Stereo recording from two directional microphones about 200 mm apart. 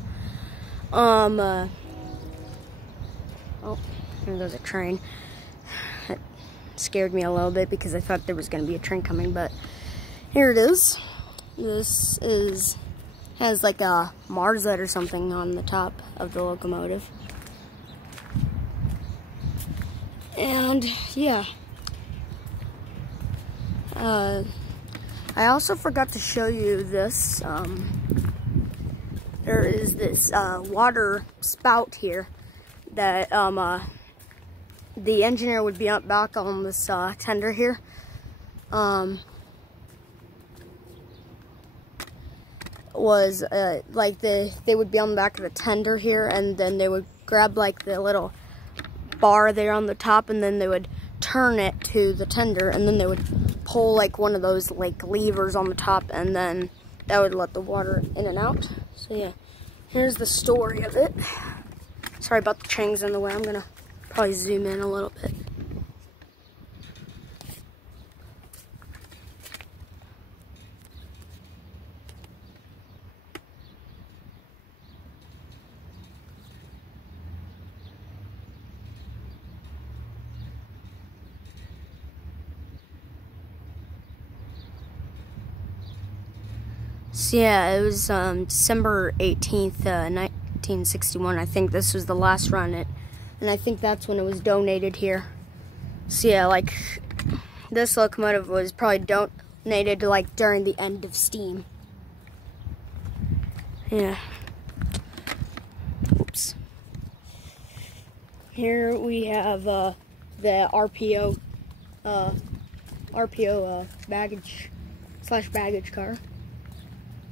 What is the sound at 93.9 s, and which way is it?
Speech, 30° left (ahead or behind).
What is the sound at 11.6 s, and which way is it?
A woman's voice, 25° left (ahead or behind).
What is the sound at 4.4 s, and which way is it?
Speech, centre (ahead or behind).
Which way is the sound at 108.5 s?
40° left (ahead or behind).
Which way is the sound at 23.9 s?
25° left (ahead or behind).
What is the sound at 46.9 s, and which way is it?
Speech, 25° left (ahead or behind).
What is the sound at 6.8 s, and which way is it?
Speech, centre (ahead or behind).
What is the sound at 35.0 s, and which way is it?
Speech, 10° left (ahead or behind).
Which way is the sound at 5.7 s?
10° left (ahead or behind).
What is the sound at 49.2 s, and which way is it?
Speech, centre (ahead or behind).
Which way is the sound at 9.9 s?
10° left (ahead or behind).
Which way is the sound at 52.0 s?
20° left (ahead or behind).